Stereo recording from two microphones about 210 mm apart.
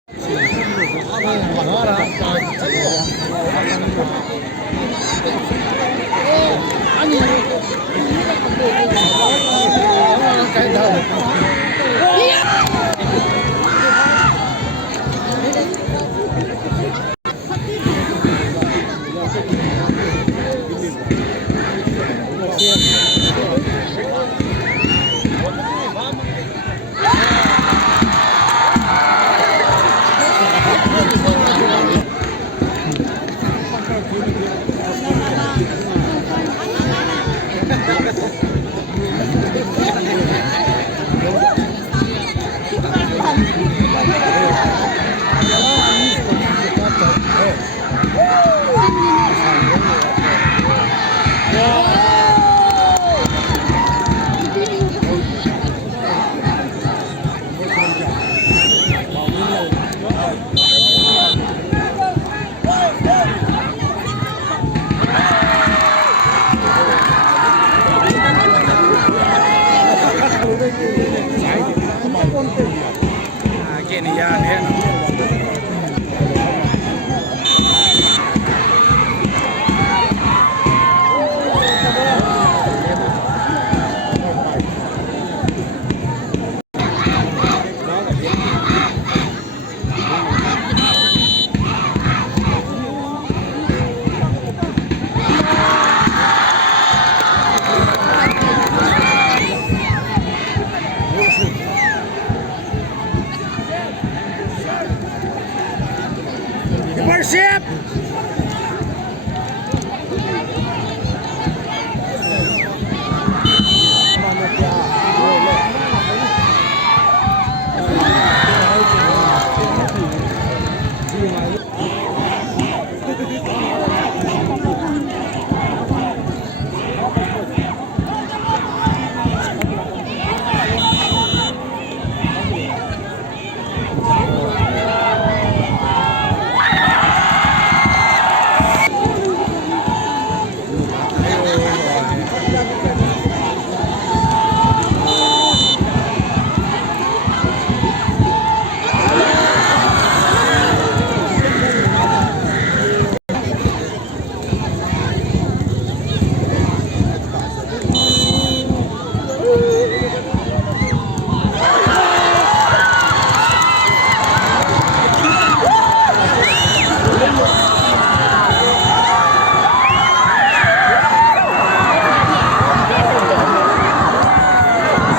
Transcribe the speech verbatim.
Siap.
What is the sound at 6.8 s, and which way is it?
Run, 50° left (ahead or behind).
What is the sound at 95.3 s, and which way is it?
Music, 50° left (ahead or behind).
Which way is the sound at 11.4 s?
55° left (ahead or behind).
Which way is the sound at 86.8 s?
55° left (ahead or behind).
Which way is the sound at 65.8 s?
45° left (ahead or behind).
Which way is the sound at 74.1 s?
55° right (ahead or behind).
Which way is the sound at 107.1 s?
45° right (ahead or behind).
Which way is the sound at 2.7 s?
45° right (ahead or behind).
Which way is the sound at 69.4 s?
45° right (ahead or behind).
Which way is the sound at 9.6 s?
35° right (ahead or behind).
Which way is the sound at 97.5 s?
55° left (ahead or behind).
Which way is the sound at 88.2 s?
55° left (ahead or behind).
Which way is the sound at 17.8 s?
50° left (ahead or behind).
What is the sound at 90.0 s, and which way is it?
Crowd, 55° left (ahead or behind).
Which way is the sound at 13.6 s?
50° left (ahead or behind).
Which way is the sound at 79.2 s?
40° left (ahead or behind).